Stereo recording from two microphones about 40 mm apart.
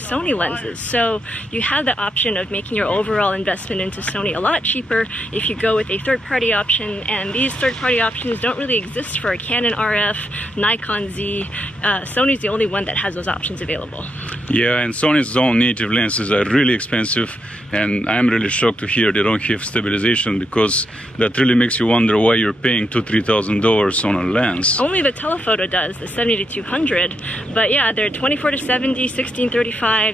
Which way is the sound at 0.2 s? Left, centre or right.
Left.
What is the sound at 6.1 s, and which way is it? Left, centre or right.
Speech, centre.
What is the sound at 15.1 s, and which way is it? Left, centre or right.
Speech, left.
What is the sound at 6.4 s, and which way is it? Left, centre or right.
Speech, left.